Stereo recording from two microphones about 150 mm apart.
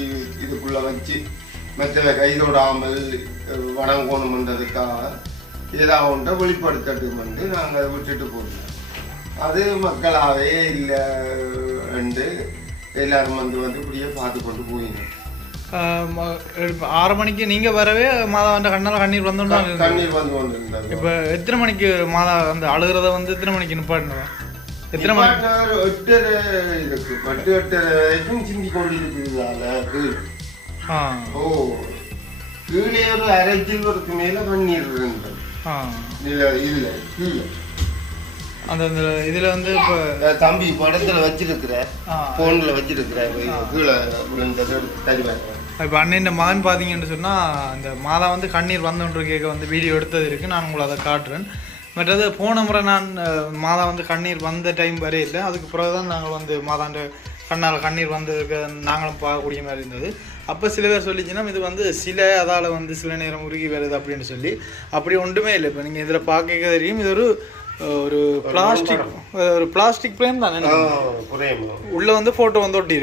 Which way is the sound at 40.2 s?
55° right (ahead or behind).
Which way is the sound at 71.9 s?
20° right (ahead or behind).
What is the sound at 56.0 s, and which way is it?
Speech, 30° right (ahead or behind).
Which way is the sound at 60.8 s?
15° right (ahead or behind).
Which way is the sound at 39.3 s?
5° right (ahead or behind).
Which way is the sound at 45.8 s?
10° right (ahead or behind).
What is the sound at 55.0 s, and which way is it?
A man's voice, 15° right (ahead or behind).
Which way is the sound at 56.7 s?
15° right (ahead or behind).